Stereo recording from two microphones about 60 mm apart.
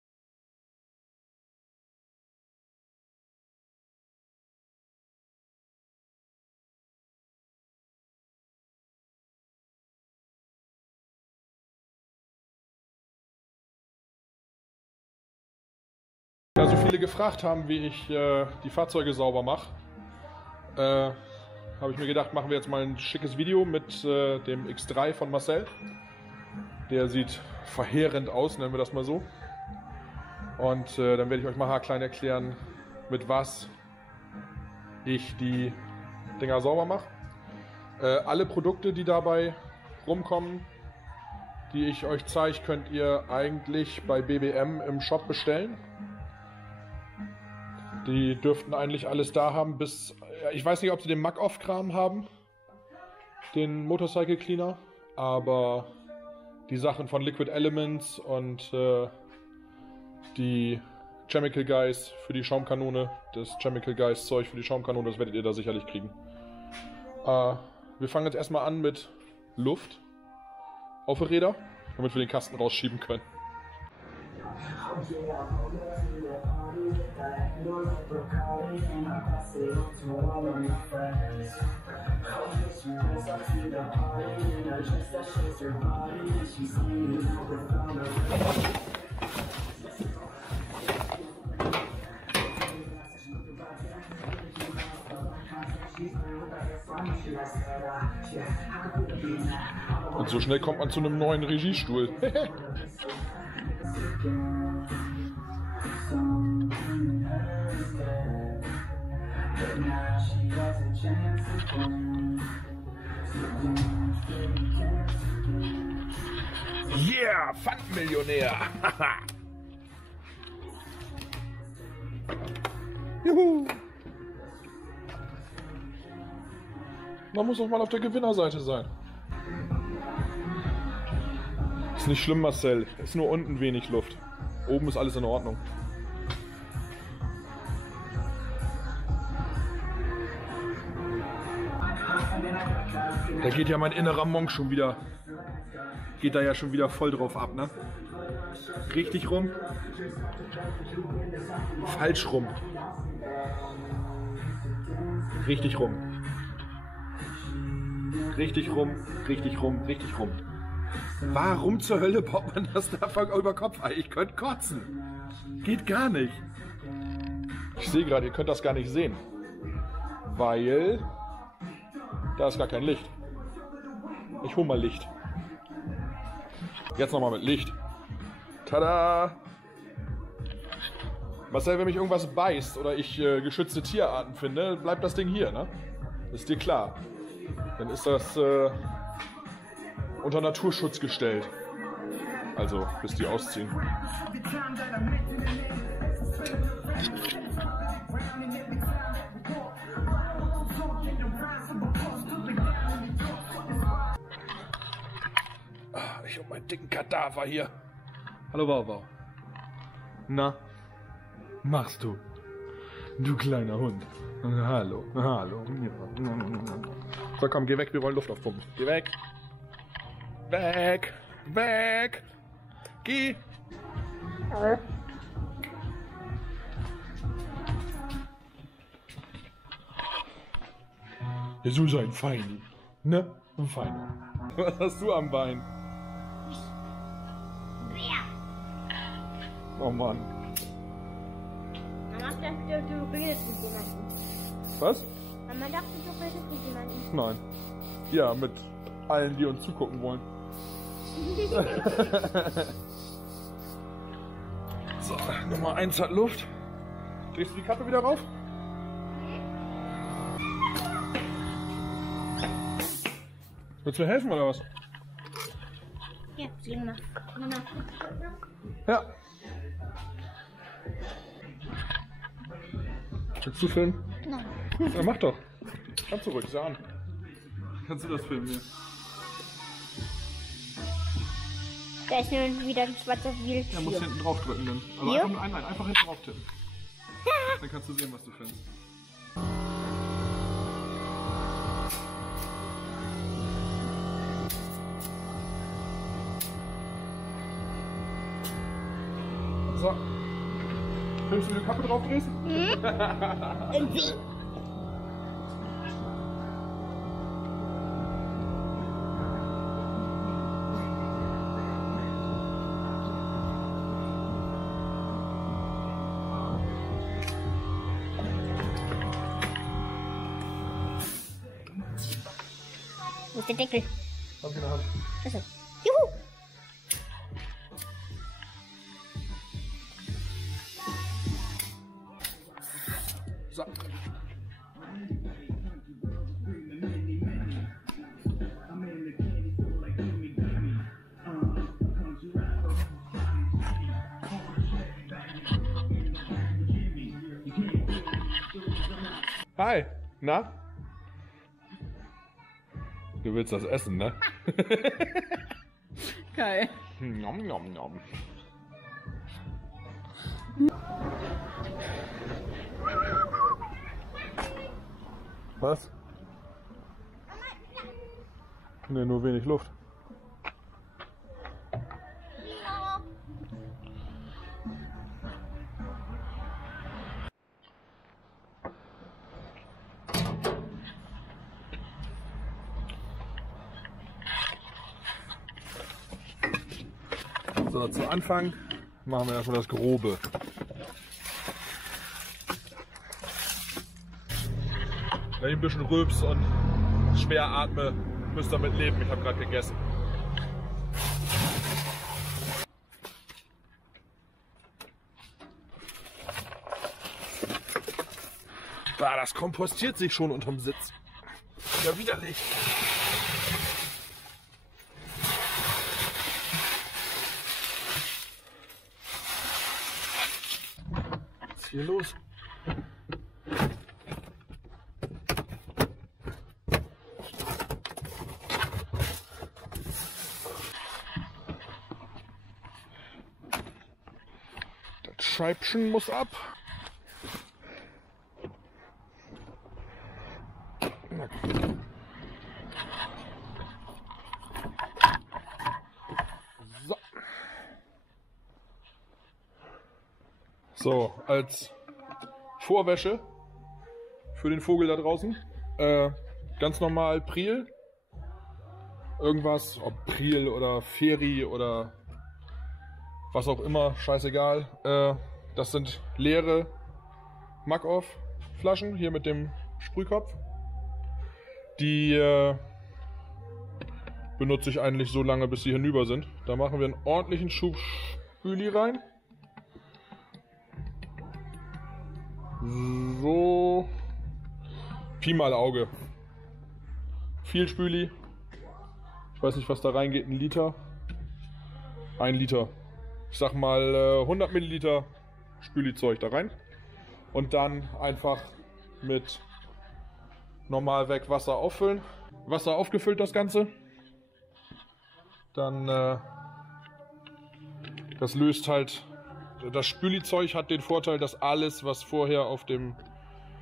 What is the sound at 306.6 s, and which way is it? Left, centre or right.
Music, centre.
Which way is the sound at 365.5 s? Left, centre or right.
Right.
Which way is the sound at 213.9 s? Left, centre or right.
Centre.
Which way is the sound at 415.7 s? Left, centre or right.
Centre.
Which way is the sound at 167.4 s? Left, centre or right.
Centre.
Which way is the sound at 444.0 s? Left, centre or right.
Left.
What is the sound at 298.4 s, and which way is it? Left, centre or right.
Music, centre.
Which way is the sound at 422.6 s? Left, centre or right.
Centre.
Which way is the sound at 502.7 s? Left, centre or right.
Centre.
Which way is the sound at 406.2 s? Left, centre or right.
Right.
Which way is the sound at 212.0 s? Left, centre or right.
Centre.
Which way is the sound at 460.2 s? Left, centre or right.
Left.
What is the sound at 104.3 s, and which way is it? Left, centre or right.
Music, centre.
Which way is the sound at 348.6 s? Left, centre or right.
Left.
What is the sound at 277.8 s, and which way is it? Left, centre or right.
A man's voice, centre.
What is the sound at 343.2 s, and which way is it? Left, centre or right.
Music, centre.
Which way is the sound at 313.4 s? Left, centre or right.
Left.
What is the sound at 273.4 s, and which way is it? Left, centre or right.
Speech, left.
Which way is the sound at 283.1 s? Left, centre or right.
Centre.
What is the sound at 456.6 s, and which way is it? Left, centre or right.
Speech, centre.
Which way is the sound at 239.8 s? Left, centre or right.
Right.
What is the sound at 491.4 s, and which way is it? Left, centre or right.
Music, left.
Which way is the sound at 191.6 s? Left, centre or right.
Right.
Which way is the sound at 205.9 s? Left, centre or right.
Left.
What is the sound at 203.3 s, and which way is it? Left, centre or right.
Music, left.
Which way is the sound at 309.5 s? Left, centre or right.
Left.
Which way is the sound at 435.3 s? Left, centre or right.
Centre.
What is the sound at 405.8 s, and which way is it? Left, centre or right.
Mechanisms, right.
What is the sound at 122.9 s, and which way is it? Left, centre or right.
Music, right.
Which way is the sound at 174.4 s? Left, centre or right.
Centre.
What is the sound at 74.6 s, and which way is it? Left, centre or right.
Music, centre.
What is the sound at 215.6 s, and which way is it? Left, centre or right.
Speech, left.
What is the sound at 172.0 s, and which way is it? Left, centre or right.
Music, centre.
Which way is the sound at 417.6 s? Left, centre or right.
Centre.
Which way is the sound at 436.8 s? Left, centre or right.
Right.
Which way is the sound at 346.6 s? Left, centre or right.
Left.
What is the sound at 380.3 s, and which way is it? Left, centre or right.
Music, left.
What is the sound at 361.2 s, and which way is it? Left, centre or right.
Speech, right.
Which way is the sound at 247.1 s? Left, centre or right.
Right.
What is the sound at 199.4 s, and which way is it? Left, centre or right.
Music, left.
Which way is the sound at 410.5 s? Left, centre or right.
Left.